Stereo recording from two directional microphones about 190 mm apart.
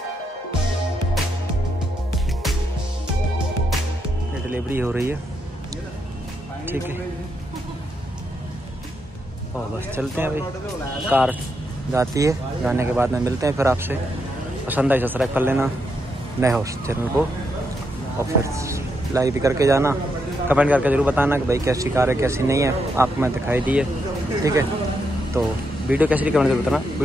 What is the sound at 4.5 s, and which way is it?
Speech, 10° right (ahead or behind).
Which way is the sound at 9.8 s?
10° right (ahead or behind).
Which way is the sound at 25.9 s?
10° right (ahead or behind).